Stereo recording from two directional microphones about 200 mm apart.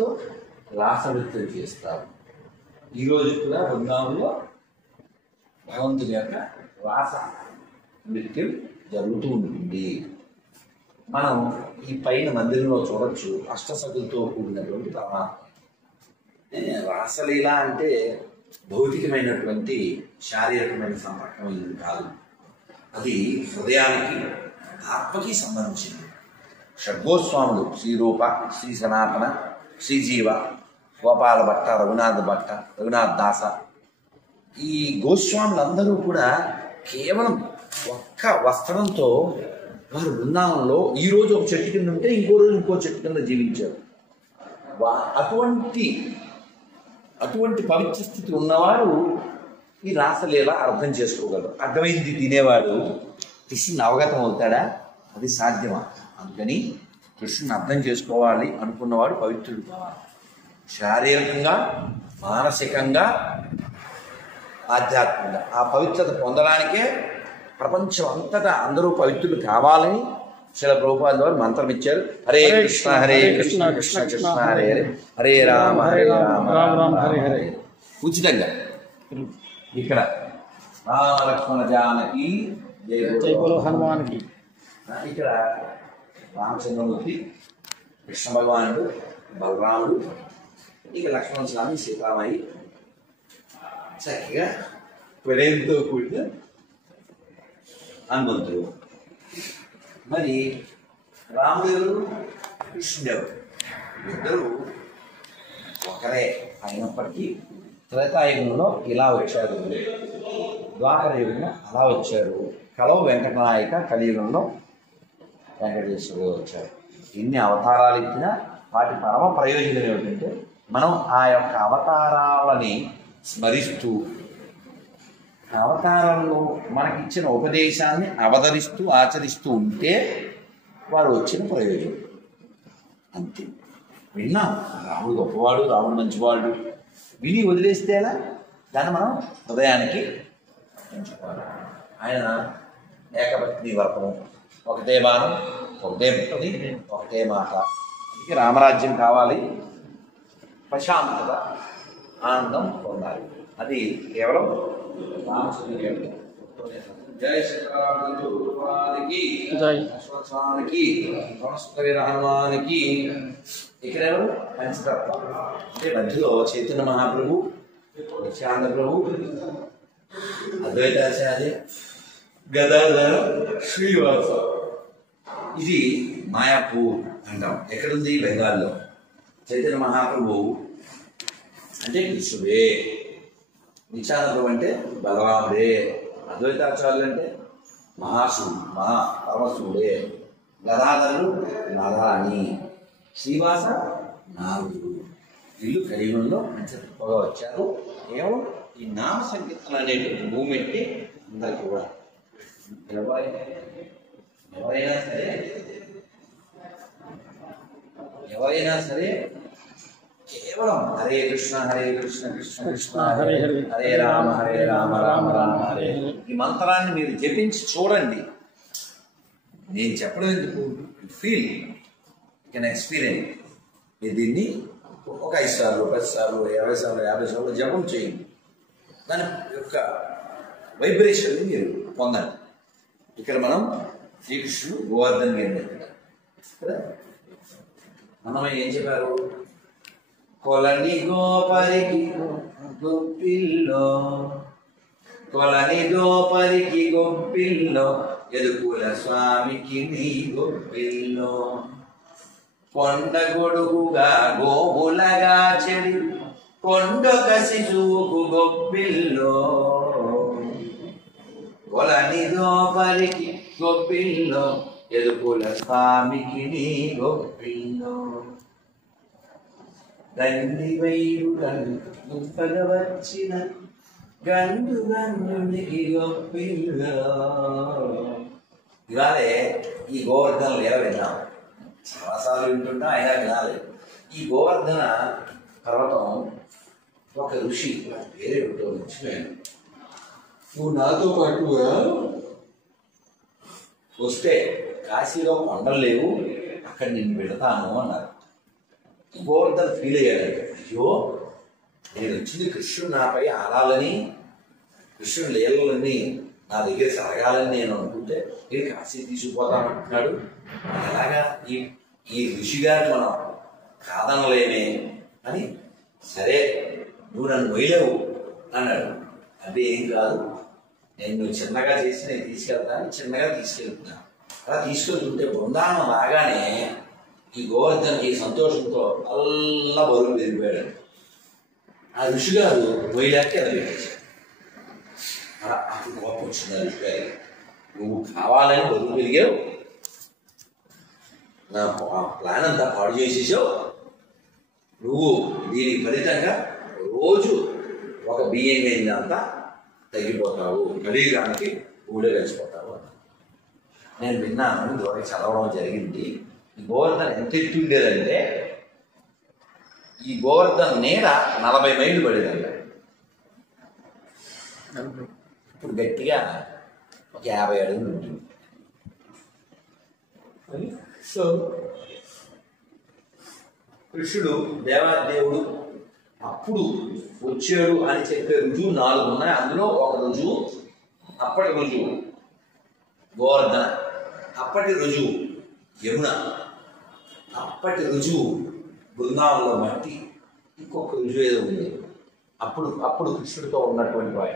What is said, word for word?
రాసవిత్తం చేస్తారు. ఈరోజు కూడా బృందావనంలో భగవంతుని యొక్క రాస నృత్యం జరుగుతూ ఉంటుంది. మనం ఈ పైన మందిరంలో చూడొచ్చు అష్టసతులతో కూడినటువంటి పరమాత్మ. రాసలీల అంటే భౌతికమైనటువంటి శారీరకమైన సంపర్కమైనది కాదు, అది హృదయానికి ఆత్మకి సంబంధించింది. షడ్గోస్వాములు శ్రీరూప, శ్రీ సనాతన, శ్రీజీవ, గోపాల భట్ట, రఘునాథ్ భట్ట, రఘునాథ్ దాస, ఈ గోస్వాములందరూ కూడా కేవలం ఒక్క వస్త్రంతో వారు బృందావనంలో ఈరోజు ఒక చెట్టు కింద ఉంటే ఇంకో రోజు ఇంకో చెట్టు కింద జీవించారు. వా అటువంటి అటువంటి పవిత్ర స్థితి ఉన్నవారు ఈ రాసలీల అర్థం చేసుకోగలరు. అర్థమైంది తినేవాడు కృష్ణుని అవగతం అవుతాడా? అది సాధ్యమా? అందుకని కృష్ణుని అర్థం చేసుకోవాలి అనుకున్నవాడు పవిత్రుడు కావాలి. శారీరకంగా, మానసికంగా, ఆధ్యాత్మికంగా ఆ పవిత్రత పొందడానికే ప్రపంచం అంతటా అందరూ పవిత్రులు కావాలని శ్రీల ప్రభుపాద వారు మంత్రం ఇచ్చారు. హరే కృష్ణ హరే కృష్ణ కృష్ణ కృష్ణ హరే హరే, హరే రామ హరే రామ రామ రామ హరే హరే. ఉచితంగా ఇక్కడ రామ లక్ష్మణ జానకి జయ బోలో హనుమానికి. ఇక్కడ రామచంద్రమూర్తి, కృష్ణ భగవానుడు, బలరాముడు, ఇక లక్ష్మణ స్వామి, సీతామాయి చక్కగా ప్రేమతో కూడిన హనుమంతుడు. మరి రామదేవుడు, కృష్ణుడు ఇద్దరు ఒకరే అయినప్పటికీ త్రేతాయుగంలో ఇలా వచ్చారు, ద్వాపర యుగంలో అలా వచ్చారు, కలవ వెంకటనాయక కలియుగంలో వెంకటేశ్వరుడు వచ్చారు. ఇన్ని అవతారాలు ఇచ్చినా వాటి పరమ ప్రయోజనం ఏమిటంటే మనం ఆ యొక్క అవతారాలని స్మరిస్తూ అవతారంలో మనకిచ్చిన ఉపదేశాన్ని అవతరిస్తూ ఆచరిస్తూ ఉంటే వారు వచ్చిన ప్రయోజనం అంతే. విన్నాం రాముడు గొప్పవాడు, రాముడు మంచివాడు, విని వదిలేస్తే ఎలా? దాన్ని మనం హృదయానికి పెంచుకోవాలి. ఆయన ఏకపత్ని వ్రతము, ఒకటే బాణం, ఒకటే పుట్టది, ఒకటే మాట. అందుకే రామరాజ్యం కావాలి, ప్రశాంతత, ఆనందం పొందాలి. అది కేవలం రామచంద్రుడి జయ శ్రీరాముడికి, లక్ష్మణస్వామికి, సమస్త వీర హనుమానికి. ఇక్కడేమో పంచతత్వ అంటే మధ్యలో చైతన్య మహాప్రభు, నిత్యానంద ప్రభు, అద్వైతాచార్య, గదాధర, శ్రీవాస. ఇది మాయాపూర్ అంటాం. ఎక్కడుంది? బెంగాల్లో. చైతన్య మహాప్రభు అంటే కృష్ణుడే, నిత్యానంద ప్రభు అంటే బలరాముడే, అద్వైతాచార్యులు అంటే మహాశివుడు, మహా పరమశివుడే, గదాధరుడు నరాణి, శ్రీవాస నారదుడు. వీళ్ళు కలియుగంలో పంచతత్వగా వచ్చారు. కేవలం ఈ నామ సంకీర్తన అనేటువంటి మూమెంట్ని అందరికీ కూడా ఎవరైనా సరే ఎవరైనా సరే కేవలం హరే కృష్ణ హరే కృష్ణ కృష్ణ కృష్ణ హరే హరే హరే రామ హరే రామ రామ రామ హరే ఈ మంత్రాన్ని మీరు జపించి చూడండి. నేను చెప్పడం ఎందుకు, ఫీల్ కెన్ ఎక్స్పీరియన్స్. మీరు దీన్ని ఒక ఐదు సార్లు పది సార్లు యాభై సార్లు యాభై సార్లు జపం చేయండి. దాని యొక్క వైబ్రేషన్ మీరు పొందండి. ఇక్కడ మనం శ్రీకృష్ణుడు గోవర్ధన్ గారిని కదా అన్నమయ్య ఏం చెప్పారు, కొలని గోపరికి గొప్పిల్లో కొలని గోపరికి గొప్పిల్లో ఎదుకుల స్వామికి నీ గొప్పిల్లో కొండ గొడుగుగా గోవులగా చెడి కొండొక శిశువుకు గొప్పిల్లో కొలని గోపరికి గొప్పిల్లో ఎదుకుల స్వామికి నీ గొప్పిల్లో దండి వైరులను పగవచ్చిన గండు గండునికి గొప్పిల్లో. ఇవాళే ఈ గోవర్ధన లీల విన్నాం, చాలాసార్లు వింటుంటాం, అయినా వినాలి. ఈ గోవర్ధన పర్వతం ఒక ఋషి వేరే వింటూ వచ్చిపోయాను, నువ్వు నాతో పాటుగా వస్తే కాశీలో కొండలు లేవు, అక్కడ నిన్ను పెడతాను అన్నారు. గోవర్ధన్ ఫీల్ అయ్యాడు, అయ్యో నేను వచ్చింది కృష్ణుడు నాపై ఆడాలని, కృష్ణుడు లీలలన్నీ నా దగ్గర సాగాలని నేను అనుకుంటే నేను కాశీ తీసుకుపోతానంటున్నాడు. ఎలాగా ఈ ఈ ఋషి గారు మనం కాదనలేమే అని, సరే నువ్వు నన్ను మొయ్యలేవు అన్నాడు. అదే ఏం కాదు, నేను నువ్వు చిన్నగా చేసి నేను తీసుకెళ్తాను, చిన్నగా తీసుకెళ్తున్నాను. అలా తీసుకెళ్తుంటే బృందావనం రాగానే ఈ గోవర్ధన్కి సంతోషంతో అల్లా బరువు పెరిగిపోయాడు. ఆ ఋషి గారు మొయ్యలేక ఎదగేశాడు. అలా అప్పుడు కోపం వచ్చింది ఆ ఋషి గారు, నువ్వు కావాలని బరువు పెరిగావు, నా ప్లాన్ అంతా పాడు చేసేసావు, నువ్వు దీనికి ఫలితంగా రోజు ఒక బియ్యం వేయిందంతా తగ్గిపోతావు, శరీరానికి ఊడే వేసిపోతావు అన్న. నేను విన్నాను, ఇదివరకు చదవడం జరిగింది. ఈ గోవర్ధన్ ఎంత ఎత్తు ఉండేదంటే ఈ గోవర్ధన్ నీడ నలభై మైళ్ళు పడేదంట. ఇప్పుడు గట్టిగా ఒక యాభై అడుగులు ఉంటుంది. సో కృష్ణుడు దేవాదేవుడు అప్పుడు వచ్చాడు అని చెప్పే రుజువు నాలుగు ఉన్నాయి. అందులో ఒక రుజువు అప్పటి రుజువు గోవర్ధన, అప్పటి రుజువు యమున, అప్పటి రుజువు బృందావనంలో మట్టి, ఇంకొక రుజువు ఏదో ఉంది అప్పుడు అప్పుడు కృష్ణుడితో ఉన్నటువంటి వాడు.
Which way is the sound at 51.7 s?
5° right (ahead or behind).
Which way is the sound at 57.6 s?
Centre (ahead or behind).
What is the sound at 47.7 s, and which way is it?
A man's voice, 35° right (ahead or behind).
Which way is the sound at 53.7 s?
Centre (ahead or behind).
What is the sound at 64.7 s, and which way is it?
A man's voice, 15° right (ahead or behind).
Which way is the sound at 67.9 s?
5° right (ahead or behind).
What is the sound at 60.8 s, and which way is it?
A man's voice, 15° right (ahead or behind).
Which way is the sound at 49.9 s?
10° right (ahead or behind).